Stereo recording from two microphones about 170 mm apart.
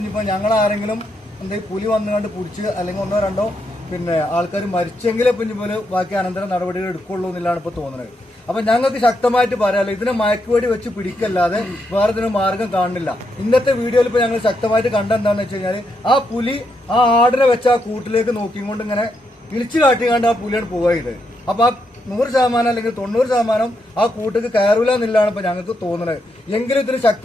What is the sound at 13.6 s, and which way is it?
A man's voice, 30° left (ahead or behind).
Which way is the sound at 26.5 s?
35° left (ahead or behind).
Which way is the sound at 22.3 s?
20° left (ahead or behind).